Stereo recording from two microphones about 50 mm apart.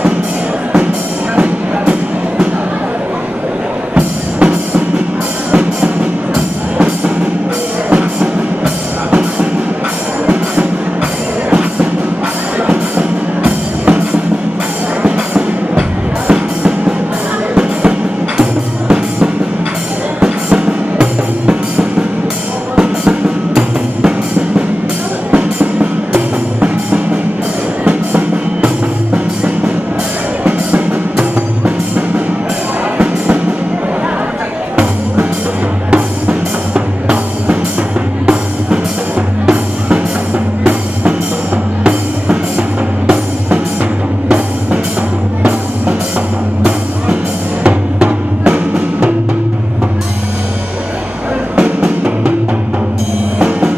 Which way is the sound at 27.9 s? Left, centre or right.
Right.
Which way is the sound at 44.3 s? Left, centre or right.
Right.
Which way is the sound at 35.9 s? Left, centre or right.
Right.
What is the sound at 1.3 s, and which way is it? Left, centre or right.
Music, right.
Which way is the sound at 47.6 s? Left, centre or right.
Right.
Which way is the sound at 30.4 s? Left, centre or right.
Right.